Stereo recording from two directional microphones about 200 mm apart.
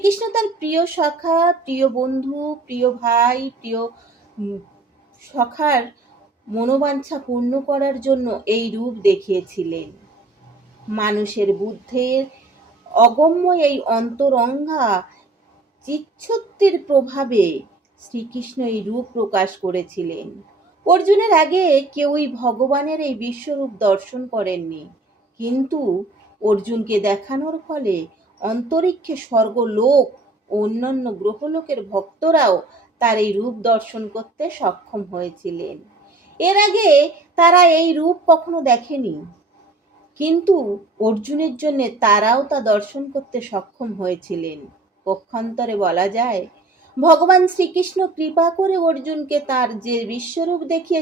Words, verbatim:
কৃষ্ণ তার প্রিয় সখা, প্রিয় বন্ধু, প্রিয় ভাই, প্রিয় সখার মনোবাঞ্ছা পূর্ণ করার জন্য এই রূপ দেখিয়েছিলেন। মানুষের বুদ্ধের অগম্য এই অন্তরঙ্গা চিচ্ছত্বের প্রভাবে শ্রীকৃষ্ণ এই রূপ প্রকাশ করেছিলেন। অর্জুনের আগে কেউই ভগবানের এই বিশ্বরূপ দর্শন করেননি, কিন্তু অর্জুনকে দেখানোর ফলে অন্তরিক্ষে স্বর্গলোক ও অন্যান্য গ্রহলোকের ভক্তরাও তার এই রূপ দর্শন করতে সক্ষম হয়েছিলেন। এর আগে তারা এই রূপ কখনো দেখেনি, কিন্তু অর্জুনের জন্য তারাও তা দর্শন করতে সক্ষম হয়েছিলেন। পক্ষান্তরে বলা যায়, ভগবান শ্রীকৃষ্ণ কৃপা করে অর্জুনকে তার যে বিশ্বরূপ দেখিয়ে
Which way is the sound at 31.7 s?
10° right (ahead or behind).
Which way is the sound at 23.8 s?
10° right (ahead or behind).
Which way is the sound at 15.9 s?
10° right (ahead or behind).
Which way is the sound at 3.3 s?
45° right (ahead or behind).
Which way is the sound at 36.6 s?
45° right (ahead or behind).